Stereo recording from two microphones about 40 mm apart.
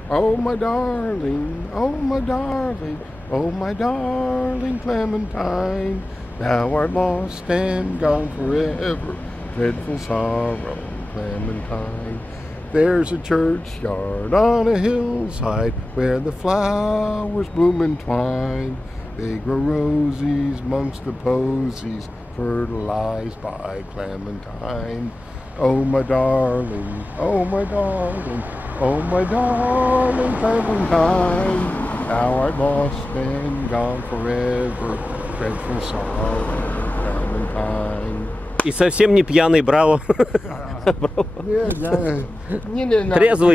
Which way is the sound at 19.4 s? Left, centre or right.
Centre.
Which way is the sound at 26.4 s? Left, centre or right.
Right.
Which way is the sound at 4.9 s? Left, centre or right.
Centre.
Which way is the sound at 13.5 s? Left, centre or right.
Left.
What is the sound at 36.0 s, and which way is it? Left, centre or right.
Vehicle, left.